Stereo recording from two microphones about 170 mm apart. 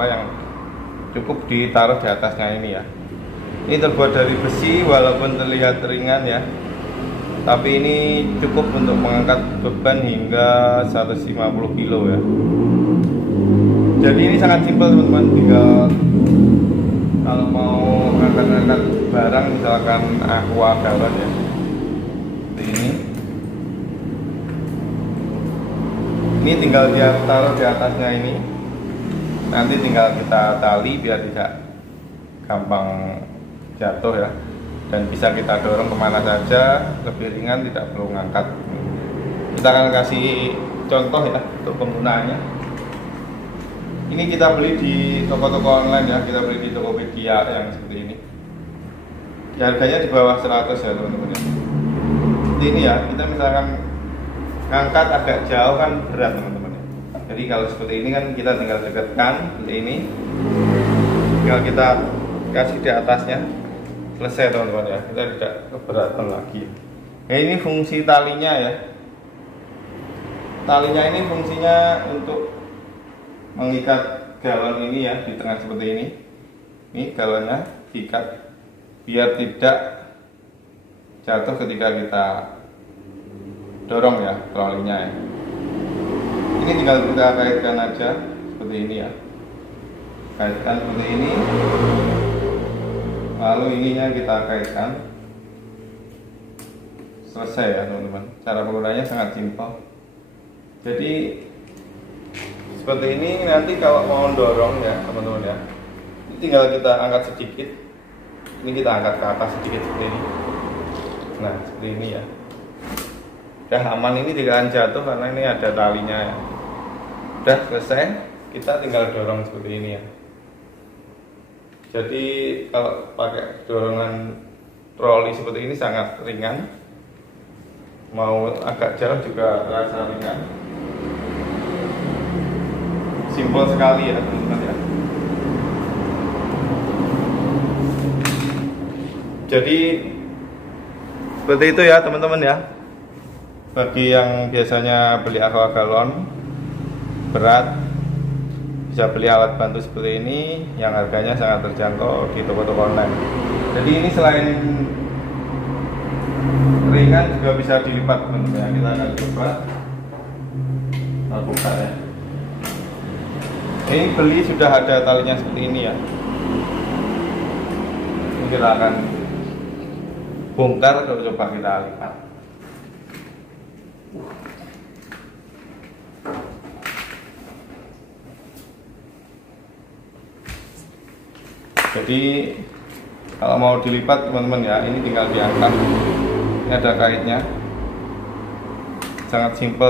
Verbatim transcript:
yang cukup ditaruh di atasnya ini ya. Ini terbuat dari besi walaupun terlihat ringan ya, tapi ini cukup untuk mengangkat beban hingga seratus lima puluh kilo ya. Jadi ini sangat simpel teman-teman, tinggal kalau mau angkat-angkat barang misalkan aqua galon ya, seperti ini. Ini tinggal dia taruh di atasnya ini, nanti tinggal kita tali biar tidak gampang jatuh ya, dan bisa kita dorong kemana saja, lebih ringan, tidak perlu ngangkat. Kita akan kasih contoh ya untuk penggunaannya. Ini kita beli di toko-toko online ya, kita beli di Tokopedia yang seperti ini. Harganya di bawah seratus ya teman-teman. Seperti ini ya, kita misalkan ngangkat agak jauh kan berat teman-teman. Jadi kalau seperti ini kan kita tinggal dekatkan seperti ini, tinggal kita kasih di atasnya, selesai teman-teman ya, kita tidak keberatan lagi. Nah, ini fungsi talinya ya. Talinya ini fungsinya untuk mengikat galon ini ya di tengah seperti ini. Ini galonnya diikat biar tidak jatuh ketika kita dorong ya trolinya ya. Ini tinggal kita kaitkan aja seperti ini ya. Kaitkan seperti ini. Lalu ininya kita kaitkan. Selesai ya teman-teman. Cara penggunaannya sangat simpel. Jadi seperti ini, nanti kalau mau dorong ya teman-teman ya, ini tinggal kita angkat sedikit. Ini kita angkat ke atas sedikit seperti ini. Nah seperti ini ya. Udah aman, ini tidak akan jatuh karena ini ada talinya ya. Udah selesai, kita tinggal dorong seperti ini ya. Jadi kalau pakai dorongan troli seperti ini sangat ringan. Mau agak jauh juga rasa ringan. Simpel sekali ya teman-teman ya. Jadi seperti itu ya teman-teman ya. Bagi yang biasanya beli aqua galon berat, bisa beli alat bantu seperti ini yang harganya sangat terjangkau di toko-toko online. Jadi ini selain ringan juga bisa dilipat teman-teman ya. Kita akan coba buka ya. Ini beli sudah ada talinya seperti ini ya. Ini kita akan bongkar atau coba kita lipat. Jadi kalau mau dilipat teman-teman ya, ini tinggal diangkat. Ini ada kaitnya. Sangat simpel.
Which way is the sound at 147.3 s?
30° left (ahead or behind).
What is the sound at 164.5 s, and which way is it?
A man's voice, 20° left (ahead or behind).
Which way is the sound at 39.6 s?
20° left (ahead or behind).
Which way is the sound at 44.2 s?
20° left (ahead or behind).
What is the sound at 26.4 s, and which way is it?
Speech, 15° left (ahead or behind).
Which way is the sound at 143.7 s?
25° left (ahead or behind).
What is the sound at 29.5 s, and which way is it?
A man's voice, 15° left (ahead or behind).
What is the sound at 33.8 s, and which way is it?
A man's voice, 15° left (ahead or behind).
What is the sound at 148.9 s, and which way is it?
A man's voice, 25° left (ahead or behind).